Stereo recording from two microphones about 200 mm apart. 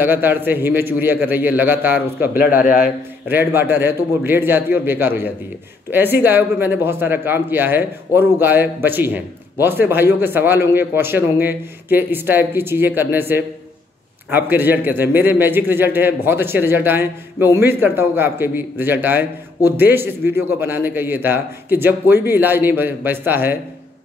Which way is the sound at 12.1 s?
10° right (ahead or behind).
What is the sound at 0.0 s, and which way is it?
A man's voice, 10° right (ahead or behind).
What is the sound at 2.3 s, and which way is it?
A man's voice, 45° left (ahead or behind).